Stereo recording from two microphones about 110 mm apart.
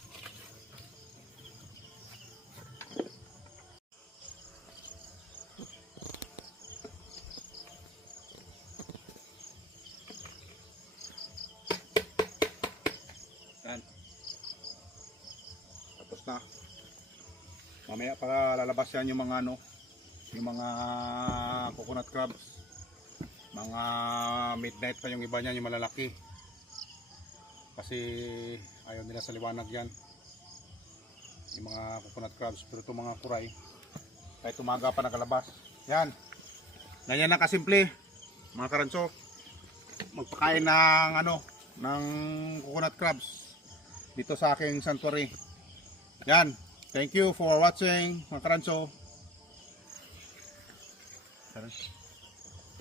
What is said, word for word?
Tapos na. Mamaya para lalabas yan yung mga ano, yung mga coconut crabs. Mga midnight pa yung iba niyan, yung malalaki. Kasi ayaw nila sa liwanag yan. Yung mga coconut crabs. Pero itong mga kuray, kahit umaga pa nakalabas. Yan. Ganyan na kasimple, mga karanso. Magpakain ng ano, ng coconut crabs dito sa aking sanctuary. Yan. Thank you for watching, mga karanso.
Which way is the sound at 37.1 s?
25° left (ahead or behind).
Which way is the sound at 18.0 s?
30° left (ahead or behind).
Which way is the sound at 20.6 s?
30° left (ahead or behind).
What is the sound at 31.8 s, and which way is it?
Speech, 40° left (ahead or behind).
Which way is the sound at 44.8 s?
45° left (ahead or behind).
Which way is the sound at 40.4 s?
30° left (ahead or behind).